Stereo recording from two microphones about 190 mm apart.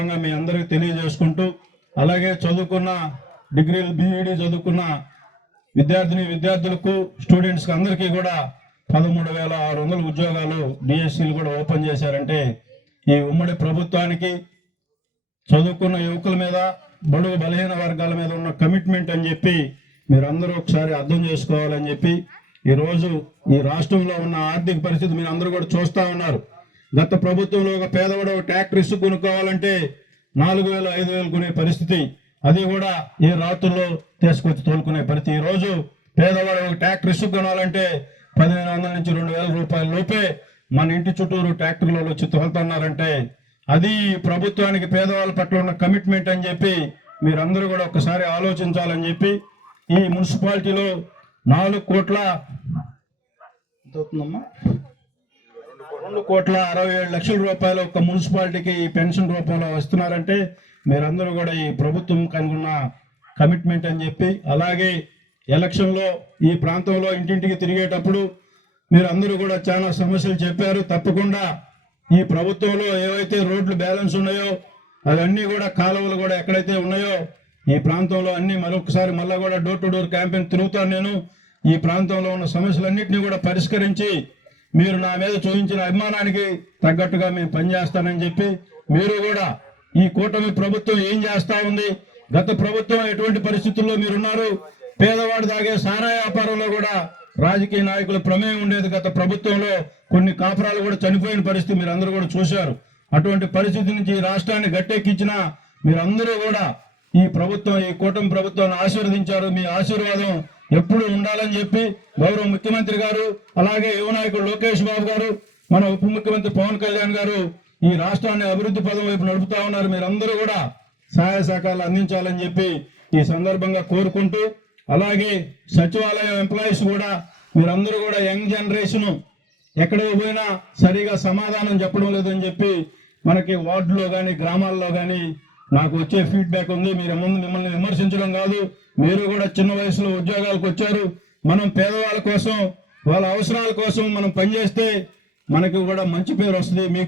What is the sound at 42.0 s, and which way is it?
A man's voice, 35° left (ahead or behind).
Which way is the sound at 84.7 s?
35° left (ahead or behind).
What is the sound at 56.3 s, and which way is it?
A man's voice, 35° left (ahead or behind).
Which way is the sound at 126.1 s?
35° left (ahead or behind).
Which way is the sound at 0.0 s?
35° left (ahead or behind).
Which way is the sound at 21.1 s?
40° left (ahead or behind).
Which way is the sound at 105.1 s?
35° left (ahead or behind).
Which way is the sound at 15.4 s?
35° left (ahead or behind).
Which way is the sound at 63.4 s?
40° left (ahead or behind).